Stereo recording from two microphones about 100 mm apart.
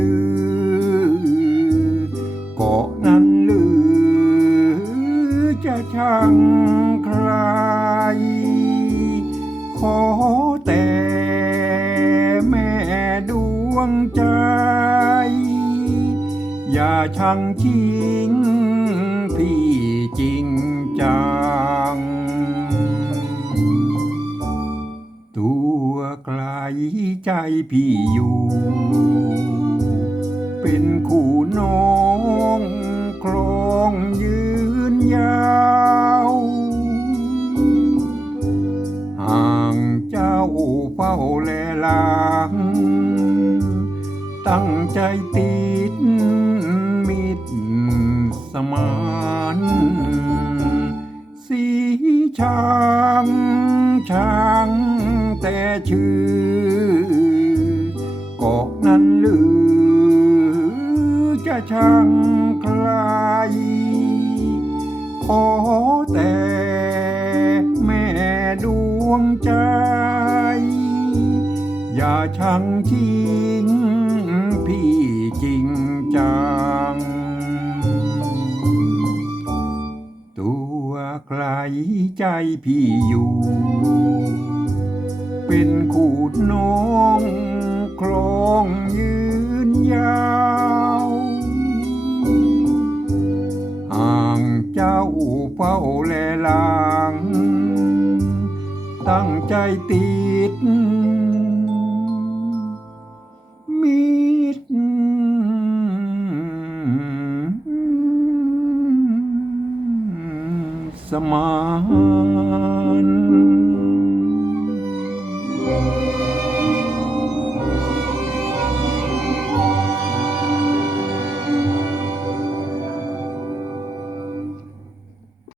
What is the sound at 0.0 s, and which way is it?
Humming, 15° right (ahead or behind).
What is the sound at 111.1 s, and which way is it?
Mantra, 10° right (ahead or behind).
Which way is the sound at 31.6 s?
15° right (ahead or behind).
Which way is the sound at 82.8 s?
10° right (ahead or behind).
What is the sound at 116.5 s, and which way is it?
Music, 15° right (ahead or behind).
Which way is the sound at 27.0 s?
10° right (ahead or behind).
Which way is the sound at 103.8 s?
Centre (ahead or behind).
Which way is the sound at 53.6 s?
20° right (ahead or behind).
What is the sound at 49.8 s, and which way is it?
Music, 10° right (ahead or behind).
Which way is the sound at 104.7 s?
5° right (ahead or behind).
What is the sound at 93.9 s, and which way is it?
Music, centre (ahead or behind).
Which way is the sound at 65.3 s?
10° right (ahead or behind).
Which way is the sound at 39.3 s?
Centre (ahead or behind).